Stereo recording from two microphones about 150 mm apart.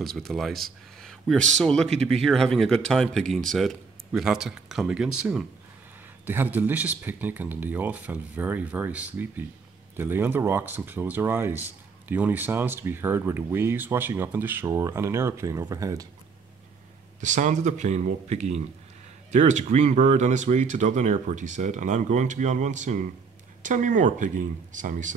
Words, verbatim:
with the lice. "We are so lucky to be here having a good time," Pegeen said. "We'll have to come again soon." They had a delicious picnic and then they all felt very, very sleepy. They lay on the rocks and closed their eyes. The only sounds to be heard were the waves washing up on the shore and an aeroplane overhead. The sound of the plane woke Pegeen. "There is the Green Bird on his way to Dublin Airport," he said, "and I'm going to be on one soon." "Tell me more, Pegeen," Sammy said.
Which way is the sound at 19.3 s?
50° right (ahead or behind).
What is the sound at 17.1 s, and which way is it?
Speech, 55° right (ahead or behind).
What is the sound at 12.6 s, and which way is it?
Speech, 15° right (ahead or behind).